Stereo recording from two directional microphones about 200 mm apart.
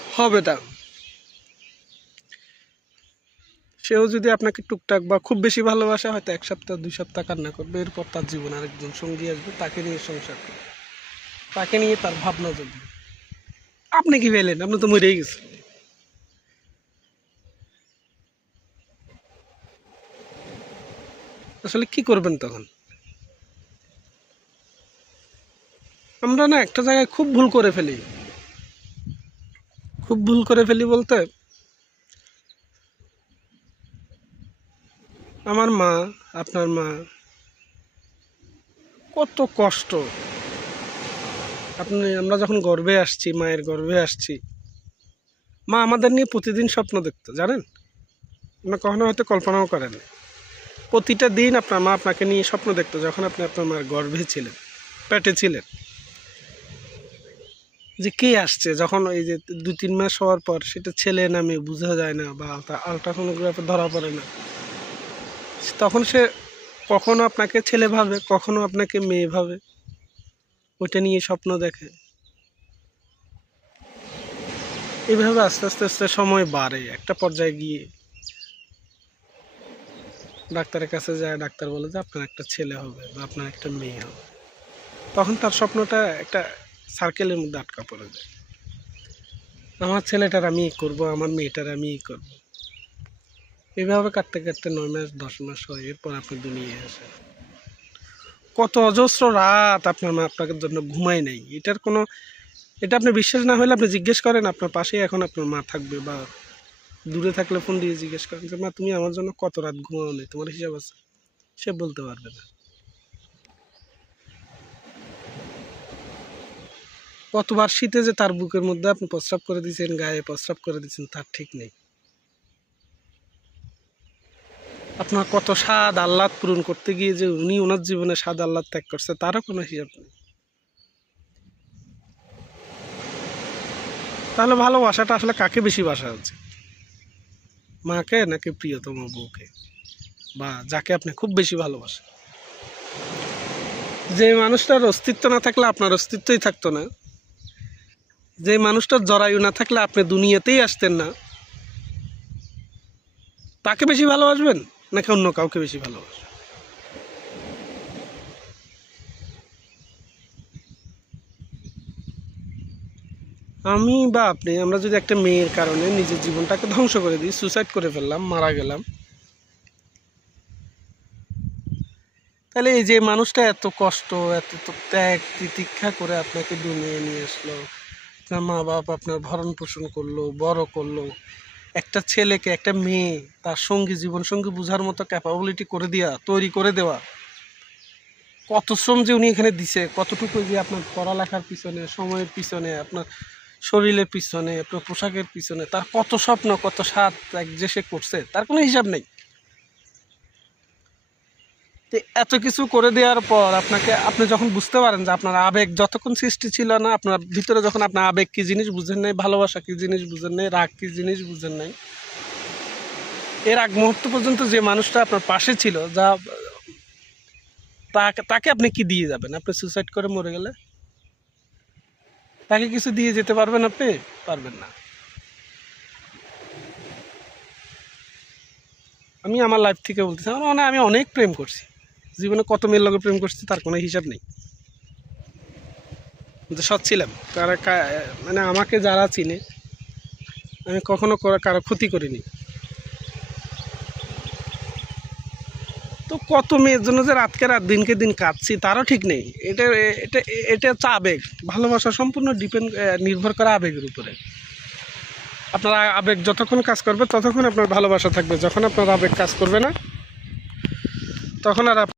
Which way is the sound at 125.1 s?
10° left (ahead or behind).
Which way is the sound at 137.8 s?
5° left (ahead or behind).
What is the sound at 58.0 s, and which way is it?
Speech, 5° left (ahead or behind).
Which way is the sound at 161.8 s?
40° right (ahead or behind).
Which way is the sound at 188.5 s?
5° left (ahead or behind).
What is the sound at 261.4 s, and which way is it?
Speech, 5° left (ahead or behind).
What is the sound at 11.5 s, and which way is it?
Speech, 5° right (ahead or behind).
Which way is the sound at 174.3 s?
5° left (ahead or behind).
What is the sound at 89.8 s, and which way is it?
Speech, 15° left (ahead or behind).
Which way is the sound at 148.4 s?
5° left (ahead or behind).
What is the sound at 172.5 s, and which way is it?
Speech, 5° left (ahead or behind).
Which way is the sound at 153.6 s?
5° left (ahead or behind).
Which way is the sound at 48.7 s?
5° left (ahead or behind).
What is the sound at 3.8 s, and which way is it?
Speech, 5° left (ahead or behind).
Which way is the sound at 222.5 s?
5° left (ahead or behind).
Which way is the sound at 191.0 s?
15° left (ahead or behind).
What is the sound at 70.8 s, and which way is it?
Speech, 10° left (ahead or behind).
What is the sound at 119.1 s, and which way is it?
Speech, 10° left (ahead or behind).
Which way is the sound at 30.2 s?
5° left (ahead or behind).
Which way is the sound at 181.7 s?
5° left (ahead or behind).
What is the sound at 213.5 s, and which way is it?
Speech, 5° left (ahead or behind).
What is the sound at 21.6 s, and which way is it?
Speech, 5° left (ahead or behind).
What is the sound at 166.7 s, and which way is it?
Speech, 5° left (ahead or behind).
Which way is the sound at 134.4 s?
10° left (ahead or behind).